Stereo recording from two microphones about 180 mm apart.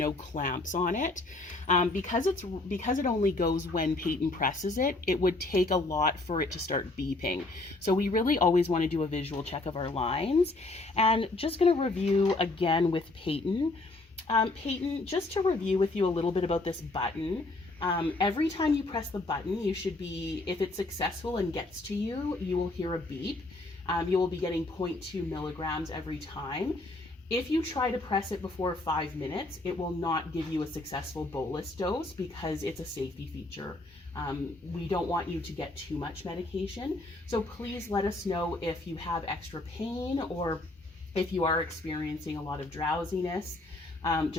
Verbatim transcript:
no clamps on it. Um, because it's because it only goes when Peyton presses it, it would take a lot for it to start beeping. So we really always want to do a visual check of our lines. And just going to review again with Peyton. Um, Peyton, just to review with you a little bit about this button. Um, every time you press the button, you should be, if it's successful and gets to you, you will hear a beep. Um, you will be getting zero point two milligrams every time. If you try to press it before five minutes, it will not give you a successful bolus dose because it's a safety feature. Um, we don't want you to get too much medication. So please let us know if you have extra pain or if you are experiencing a lot of drowsiness. Um,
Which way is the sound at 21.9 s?
10° left (ahead or behind).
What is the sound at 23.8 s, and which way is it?
Speech, 25° left (ahead or behind).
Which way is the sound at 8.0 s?
50° left (ahead or behind).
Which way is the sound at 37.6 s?
20° left (ahead or behind).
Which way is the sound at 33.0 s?
20° left (ahead or behind).